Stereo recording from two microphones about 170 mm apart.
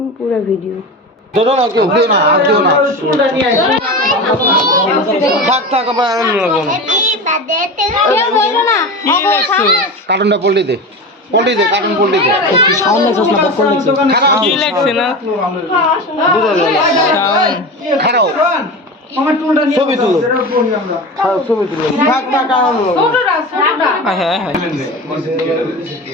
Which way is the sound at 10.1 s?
90° right.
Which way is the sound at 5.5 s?
40° right (ahead or behind).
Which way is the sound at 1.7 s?
80° right.